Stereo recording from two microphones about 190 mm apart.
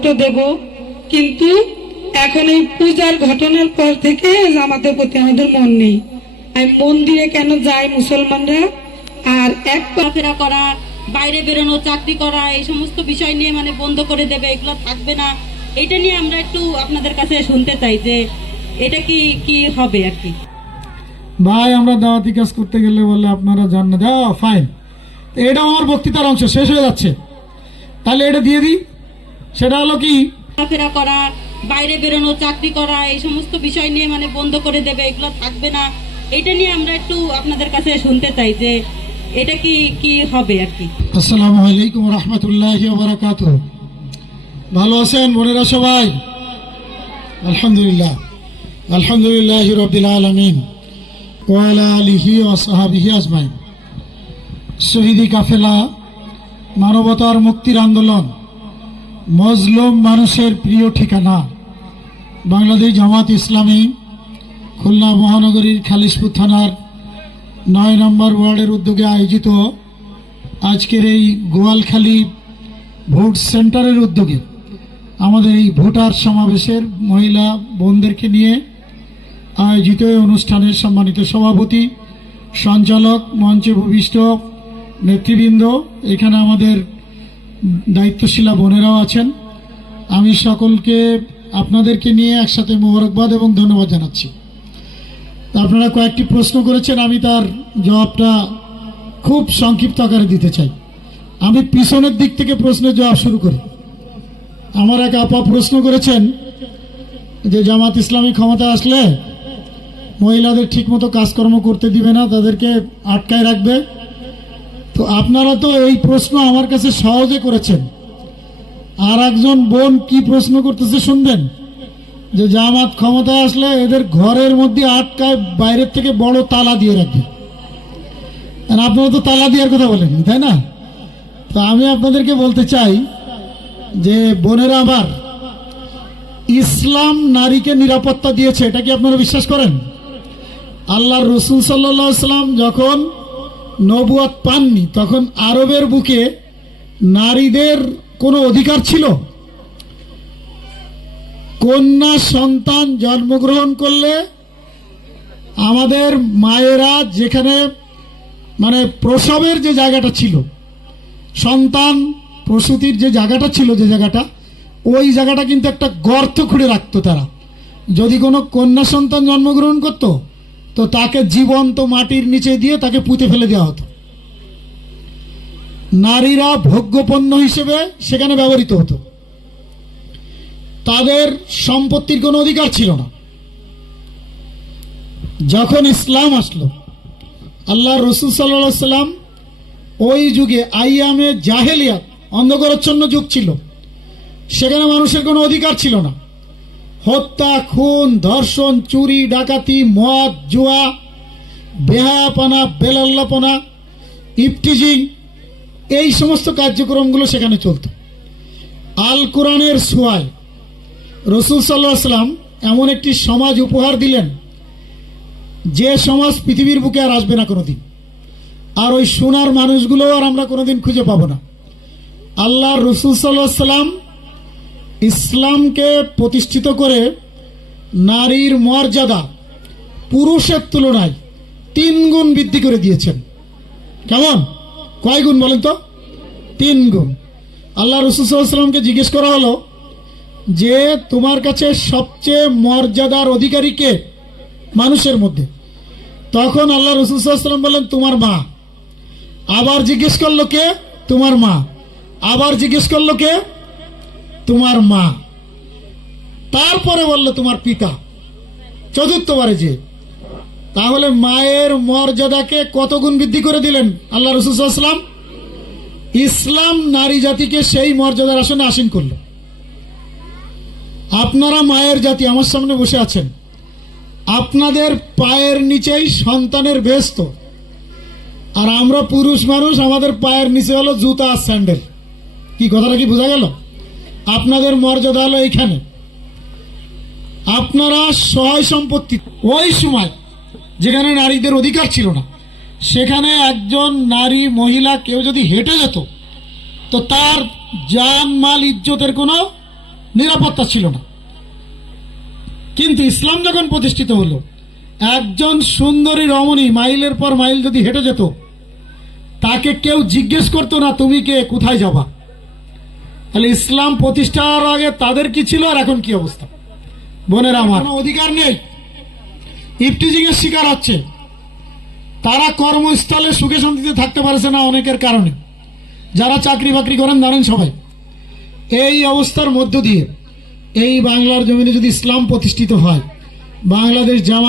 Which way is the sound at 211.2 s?
20° left (ahead or behind).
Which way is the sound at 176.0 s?
45° left (ahead or behind).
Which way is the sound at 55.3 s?
30° left (ahead or behind).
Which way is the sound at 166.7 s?
45° left (ahead or behind).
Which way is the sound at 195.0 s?
20° left (ahead or behind).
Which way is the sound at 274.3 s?
45° left (ahead or behind).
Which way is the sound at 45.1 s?
80° left.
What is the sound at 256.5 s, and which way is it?
Speech, 45° left (ahead or behind).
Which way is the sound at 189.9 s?
20° left (ahead or behind).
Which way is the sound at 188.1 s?
45° left (ahead or behind).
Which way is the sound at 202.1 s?
45° left (ahead or behind).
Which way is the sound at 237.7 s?
45° left (ahead or behind).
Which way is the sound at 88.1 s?
65° left (ahead or behind).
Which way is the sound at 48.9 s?
70° left (ahead or behind).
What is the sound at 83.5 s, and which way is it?
Speech, 60° left (ahead or behind).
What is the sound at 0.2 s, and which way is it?
Speech, 55° left (ahead or behind).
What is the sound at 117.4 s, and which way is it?
Speech, 20° left (ahead or behind).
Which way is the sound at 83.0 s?
30° left (ahead or behind).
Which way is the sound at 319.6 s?
55° left (ahead or behind).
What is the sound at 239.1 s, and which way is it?
Speech, 50° left (ahead or behind).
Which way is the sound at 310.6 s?
30° left (ahead or behind).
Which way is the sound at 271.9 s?
20° left (ahead or behind).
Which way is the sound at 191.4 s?
45° left (ahead or behind).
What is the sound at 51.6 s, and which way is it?
Speech, 90° left.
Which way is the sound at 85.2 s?
30° left (ahead or behind).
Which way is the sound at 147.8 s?
20° left (ahead or behind).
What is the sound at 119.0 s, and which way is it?
Speech, 45° left (ahead or behind).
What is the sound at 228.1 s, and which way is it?
A man's voice, 45° left (ahead or behind).